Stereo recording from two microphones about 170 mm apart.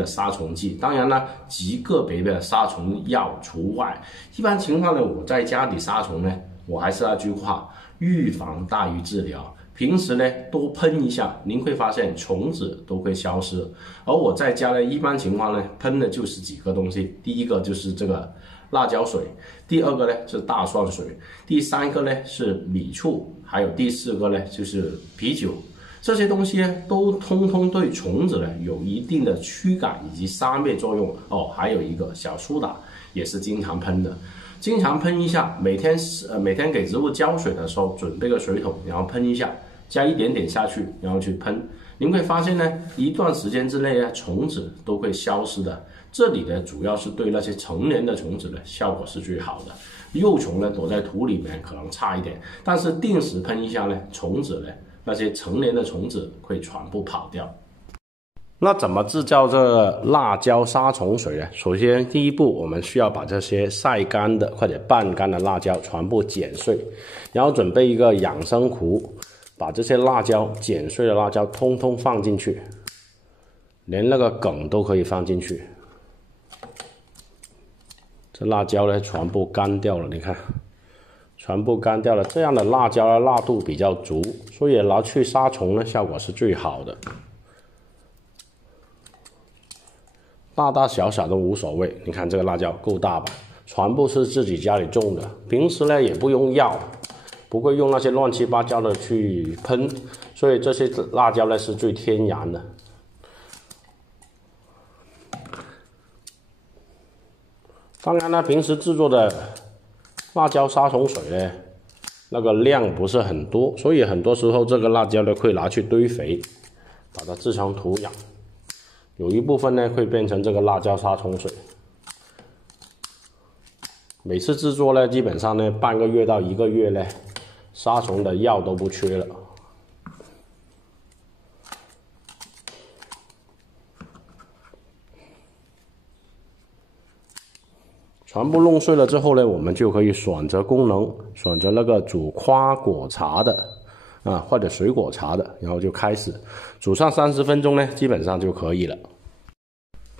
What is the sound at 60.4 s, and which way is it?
Speech, 15° right (ahead or behind).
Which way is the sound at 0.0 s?
Centre (ahead or behind).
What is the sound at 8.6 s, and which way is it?
Speech, centre (ahead or behind).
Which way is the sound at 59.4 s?
20° left (ahead or behind).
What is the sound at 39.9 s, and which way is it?
Speech, centre (ahead or behind).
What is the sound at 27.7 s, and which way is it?
Speech, centre (ahead or behind).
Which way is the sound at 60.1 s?
5° left (ahead or behind).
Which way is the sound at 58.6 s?
5° right (ahead or behind).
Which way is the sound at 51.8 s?
Centre (ahead or behind).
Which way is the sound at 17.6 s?
Centre (ahead or behind).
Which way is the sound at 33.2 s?
Centre (ahead or behind).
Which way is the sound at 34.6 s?
Centre (ahead or behind).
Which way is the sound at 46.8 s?
Centre (ahead or behind).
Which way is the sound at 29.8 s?
Centre (ahead or behind).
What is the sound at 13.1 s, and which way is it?
Speech, centre (ahead or behind).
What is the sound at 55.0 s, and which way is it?
Speech, 5° left (ahead or behind).